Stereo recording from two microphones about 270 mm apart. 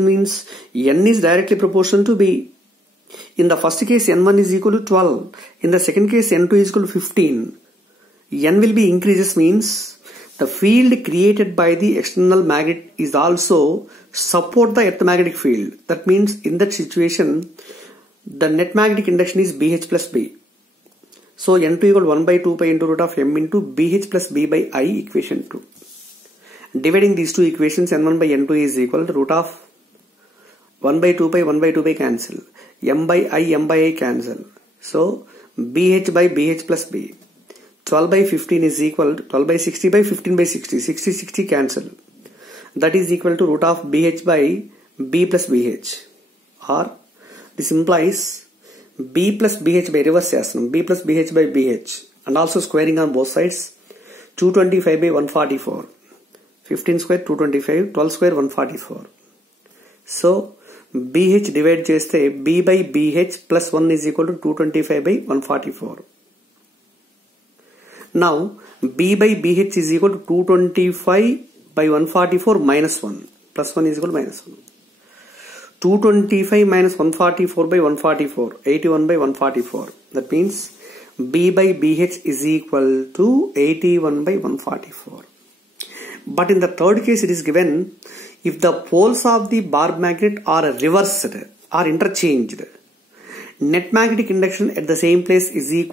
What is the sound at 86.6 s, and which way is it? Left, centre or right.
Speech, centre.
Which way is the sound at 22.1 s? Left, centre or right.
Centre.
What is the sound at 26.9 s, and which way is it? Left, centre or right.
Speech, centre.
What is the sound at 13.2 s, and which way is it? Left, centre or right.
Speech, centre.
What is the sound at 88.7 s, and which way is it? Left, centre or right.
Speech, centre.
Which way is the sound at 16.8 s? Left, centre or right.
Centre.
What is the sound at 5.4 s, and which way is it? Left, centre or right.
Speech, centre.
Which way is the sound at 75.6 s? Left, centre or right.
Centre.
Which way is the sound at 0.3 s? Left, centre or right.
Centre.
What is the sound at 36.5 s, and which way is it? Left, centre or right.
Speech, centre.